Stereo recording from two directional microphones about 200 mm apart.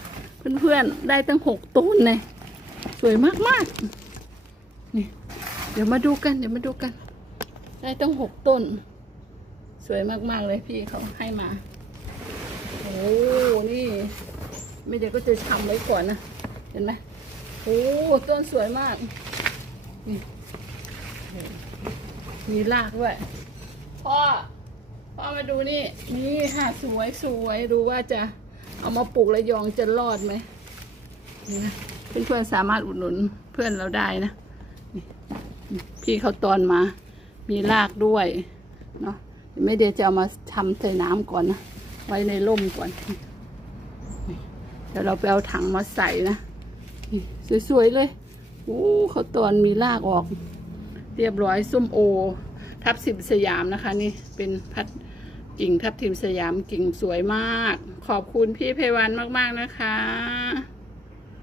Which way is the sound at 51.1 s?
5° right (ahead or behind).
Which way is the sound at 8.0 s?
30° right (ahead or behind).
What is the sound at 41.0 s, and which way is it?
Speech, 20° right (ahead or behind).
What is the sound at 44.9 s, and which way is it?
Speech, 10° right (ahead or behind).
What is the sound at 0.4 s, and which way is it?
Speech, 10° right (ahead or behind).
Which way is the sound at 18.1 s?
50° right (ahead or behind).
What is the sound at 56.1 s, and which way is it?
A woman's voice, centre (ahead or behind).